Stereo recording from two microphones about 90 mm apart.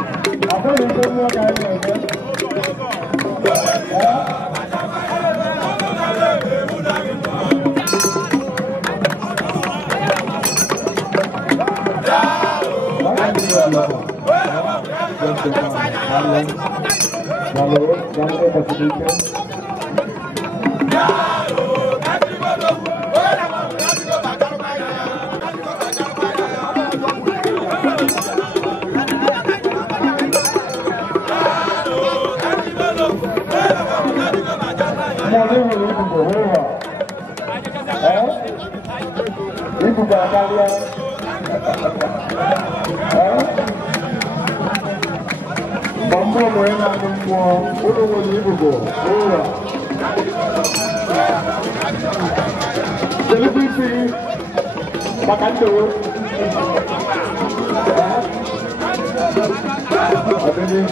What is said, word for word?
Celebrity,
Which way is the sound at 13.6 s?
20° left (ahead or behind).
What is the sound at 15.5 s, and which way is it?
Speech, 15° left (ahead or behind).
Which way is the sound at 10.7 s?
15° left (ahead or behind).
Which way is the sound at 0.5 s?
5° right (ahead or behind).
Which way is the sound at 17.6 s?
15° left (ahead or behind).